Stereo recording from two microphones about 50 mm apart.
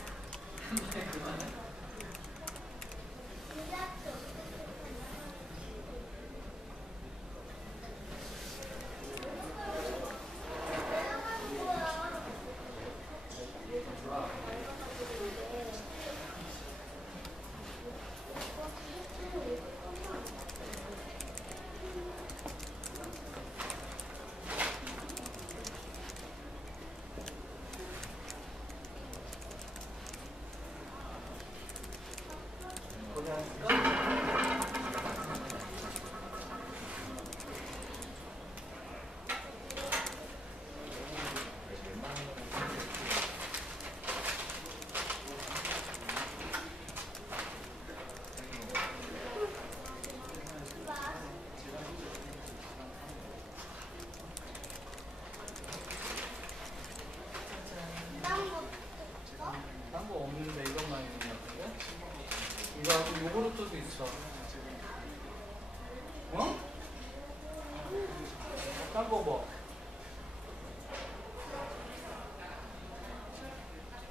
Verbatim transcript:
요구르트도 있어. 어? 딴 거 뭐?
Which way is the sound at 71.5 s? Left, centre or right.
Centre.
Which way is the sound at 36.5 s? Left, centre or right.
Right.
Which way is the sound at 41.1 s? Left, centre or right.
Right.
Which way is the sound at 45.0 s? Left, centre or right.
Right.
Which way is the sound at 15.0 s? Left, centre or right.
Centre.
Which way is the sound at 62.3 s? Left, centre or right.
Right.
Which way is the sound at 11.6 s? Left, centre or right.
Centre.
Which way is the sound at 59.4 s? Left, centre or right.
Right.